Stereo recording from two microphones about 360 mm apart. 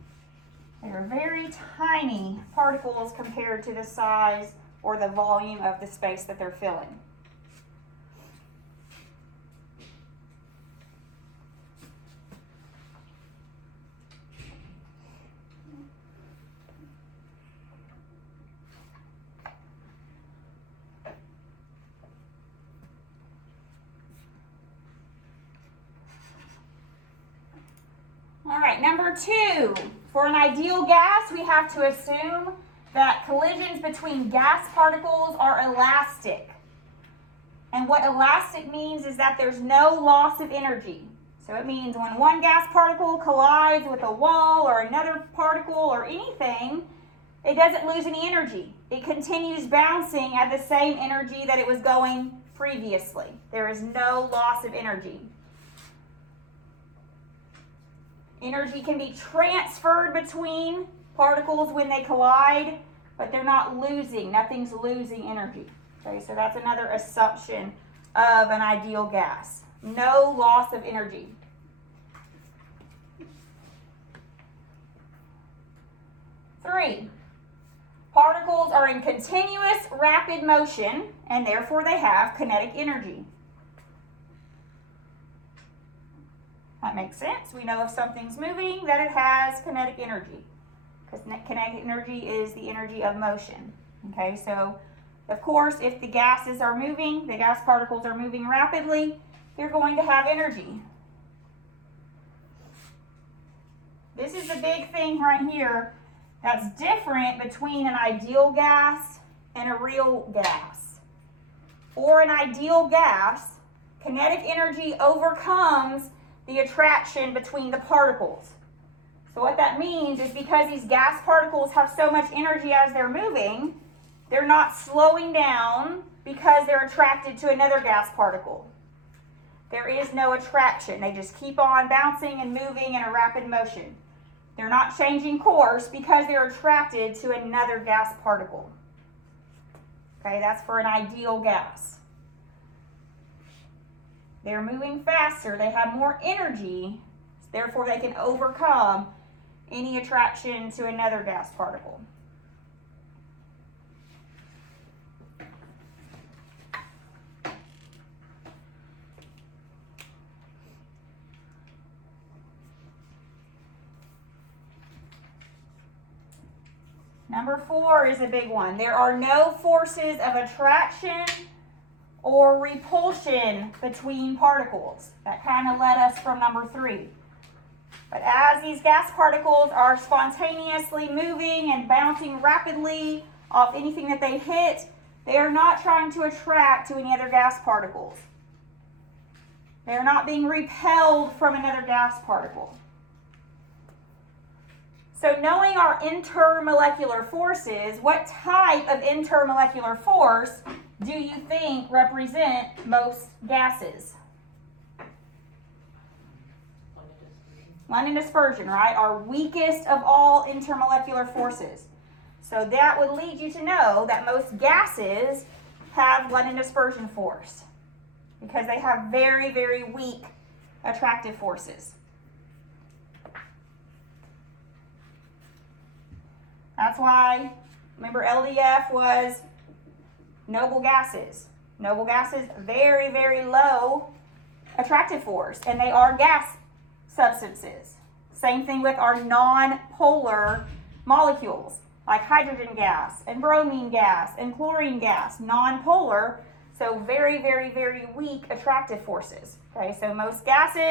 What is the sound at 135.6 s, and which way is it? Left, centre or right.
A woman's voice, centre.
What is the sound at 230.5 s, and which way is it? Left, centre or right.
Speech, centre.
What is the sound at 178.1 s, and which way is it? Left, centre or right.
A woman's voice, centre.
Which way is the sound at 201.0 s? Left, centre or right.
Centre.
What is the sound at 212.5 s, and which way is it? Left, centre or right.
A woman's voice, centre.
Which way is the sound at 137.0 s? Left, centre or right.
Centre.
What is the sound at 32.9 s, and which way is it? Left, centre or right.
A woman's voice, centre.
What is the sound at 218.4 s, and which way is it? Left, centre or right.
A woman's voice, centre.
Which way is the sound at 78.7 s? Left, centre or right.
Centre.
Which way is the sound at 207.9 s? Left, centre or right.
Centre.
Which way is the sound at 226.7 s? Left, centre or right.
Centre.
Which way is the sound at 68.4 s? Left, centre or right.
Centre.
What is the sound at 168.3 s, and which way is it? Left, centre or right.
A woman's voice, centre.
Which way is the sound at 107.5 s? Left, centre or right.
Centre.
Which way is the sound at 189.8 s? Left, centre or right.
Centre.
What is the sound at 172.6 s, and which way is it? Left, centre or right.
A woman's voice, centre.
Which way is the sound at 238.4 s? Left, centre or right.
Centre.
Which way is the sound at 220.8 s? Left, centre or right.
Centre.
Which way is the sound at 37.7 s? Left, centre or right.
Centre.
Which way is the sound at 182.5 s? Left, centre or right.
Centre.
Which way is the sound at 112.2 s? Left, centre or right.
Centre.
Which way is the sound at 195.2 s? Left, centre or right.
Centre.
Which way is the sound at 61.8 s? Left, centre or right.
Centre.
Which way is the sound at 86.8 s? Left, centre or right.
Centre.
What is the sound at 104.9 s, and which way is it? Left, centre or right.
A woman's voice, centre.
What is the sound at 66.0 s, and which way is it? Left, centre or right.
A woman's voice, centre.